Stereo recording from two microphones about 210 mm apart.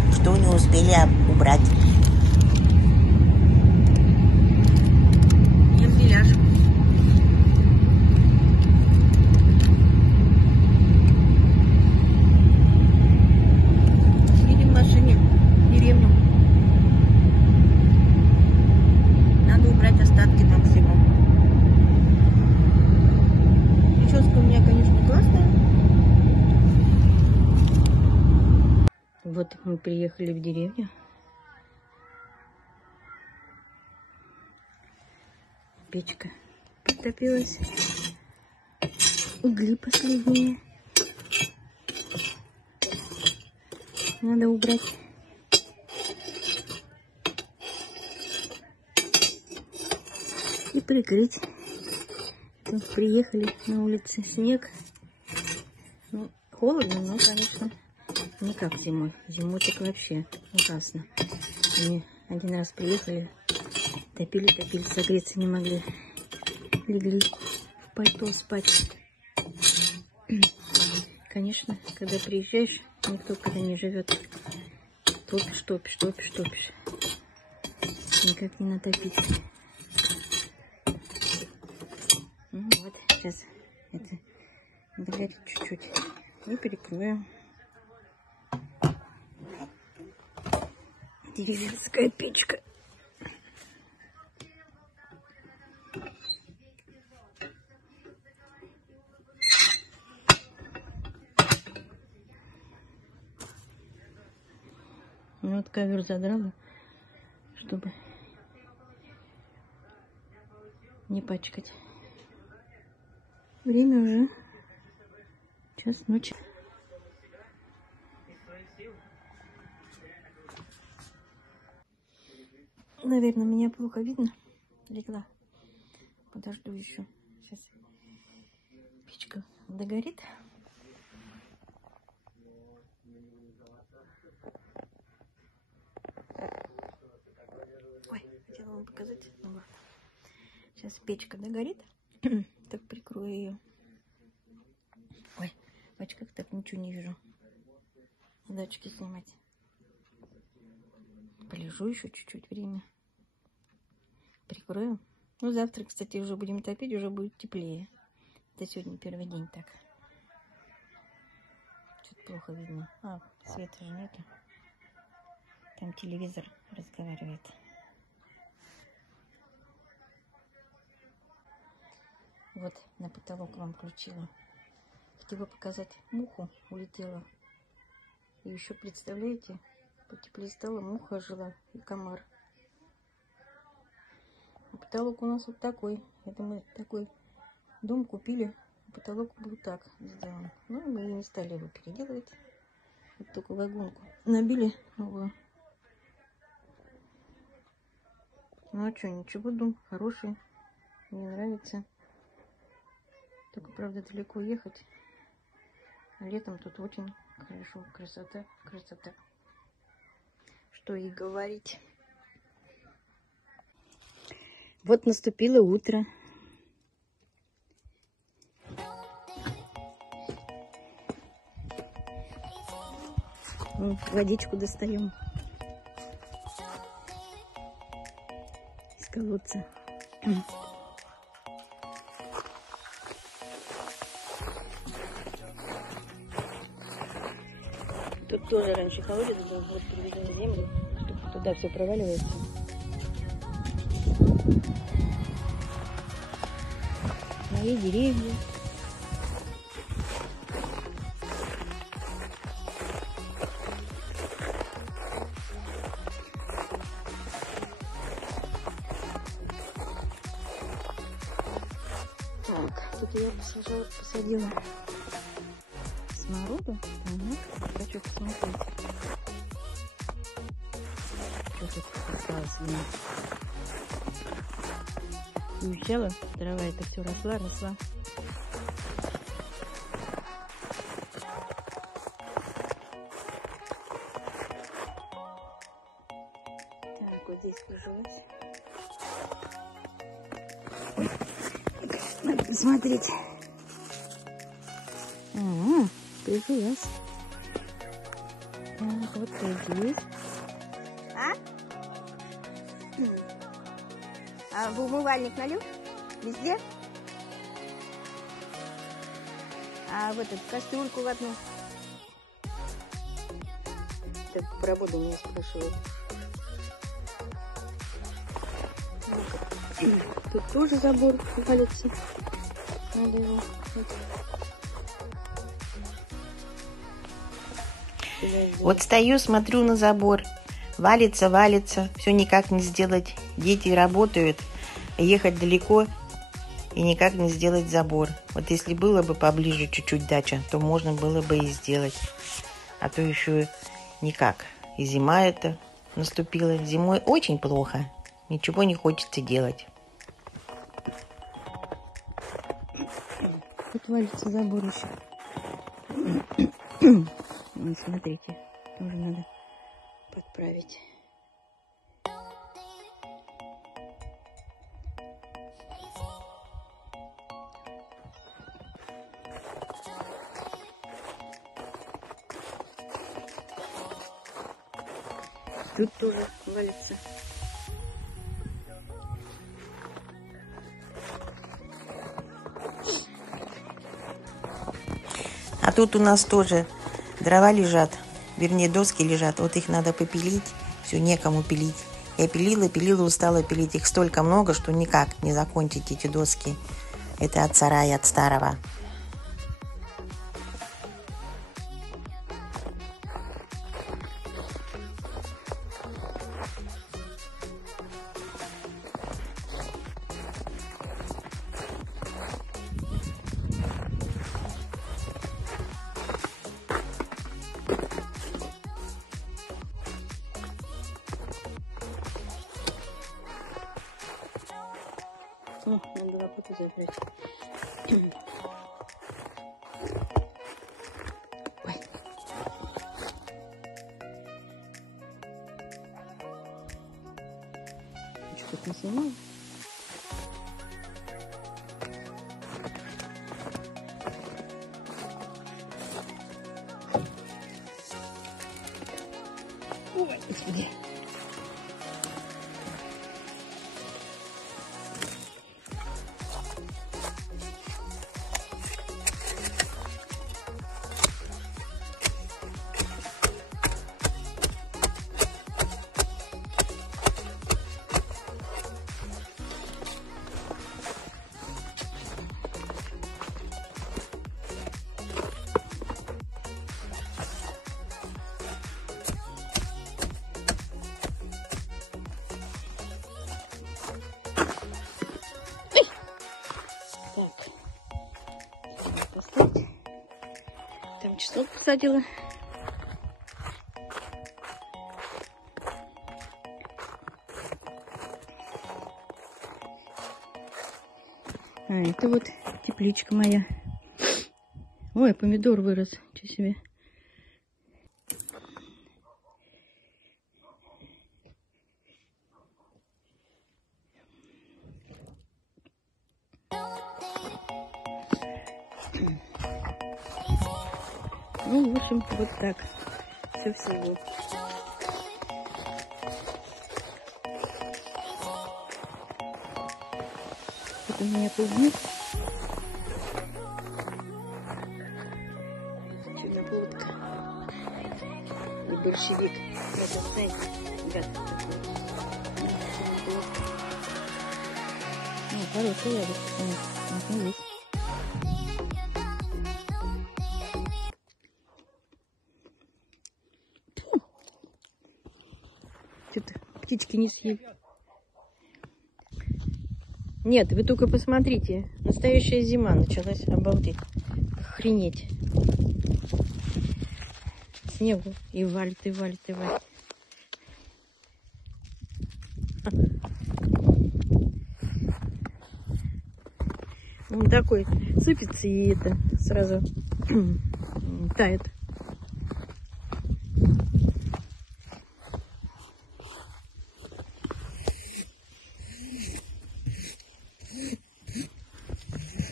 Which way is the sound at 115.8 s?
10° left (ahead or behind).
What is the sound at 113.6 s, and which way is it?
Speech, 15° left (ahead or behind).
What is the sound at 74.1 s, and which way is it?
Dishes, 20° left (ahead or behind).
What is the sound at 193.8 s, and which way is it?
Speech, 15° left (ahead or behind).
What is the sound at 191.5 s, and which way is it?
Speech, 10° left (ahead or behind).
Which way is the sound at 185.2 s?
20° left (ahead or behind).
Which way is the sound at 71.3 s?
10° left (ahead or behind).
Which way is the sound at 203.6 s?
10° left (ahead or behind).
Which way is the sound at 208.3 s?
20° left (ahead or behind).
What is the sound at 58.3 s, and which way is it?
Speech, 10° left (ahead or behind).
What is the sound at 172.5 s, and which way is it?
Speech, 25° left (ahead or behind).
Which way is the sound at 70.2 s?
10° left (ahead or behind).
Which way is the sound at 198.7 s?
15° left (ahead or behind).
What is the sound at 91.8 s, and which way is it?
Speech, 10° left (ahead or behind).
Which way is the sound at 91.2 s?
10° left (ahead or behind).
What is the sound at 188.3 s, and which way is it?
Speech, 10° left (ahead or behind).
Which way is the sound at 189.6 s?
5° left (ahead or behind).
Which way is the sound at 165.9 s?
30° right (ahead or behind).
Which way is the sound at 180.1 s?
25° left (ahead or behind).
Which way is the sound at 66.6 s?
10° left (ahead or behind).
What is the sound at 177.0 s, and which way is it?
Speech, 10° left (ahead or behind).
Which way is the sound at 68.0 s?
10° left (ahead or behind).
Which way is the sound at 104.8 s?
5° left (ahead or behind).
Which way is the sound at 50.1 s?
Centre (ahead or behind).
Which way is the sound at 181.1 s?
10° left (ahead or behind).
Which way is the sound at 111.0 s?
10° left (ahead or behind).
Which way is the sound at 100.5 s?
10° left (ahead or behind).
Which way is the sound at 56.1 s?
10° left (ahead or behind).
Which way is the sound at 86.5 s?
10° left (ahead or behind).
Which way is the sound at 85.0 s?
15° left (ahead or behind).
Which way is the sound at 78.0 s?
10° left (ahead or behind).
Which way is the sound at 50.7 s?
15° left (ahead or behind).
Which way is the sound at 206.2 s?
20° left (ahead or behind).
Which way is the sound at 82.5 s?
5° left (ahead or behind).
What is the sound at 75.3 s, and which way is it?
Speech, 10° left (ahead or behind).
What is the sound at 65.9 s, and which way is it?
Clink, 10° left (ahead or behind).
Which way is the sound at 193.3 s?
40° left (ahead or behind).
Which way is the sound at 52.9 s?
10° left (ahead or behind).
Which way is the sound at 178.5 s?
10° left (ahead or behind).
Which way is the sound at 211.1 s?
5° left (ahead or behind).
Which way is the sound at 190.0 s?
25° left (ahead or behind).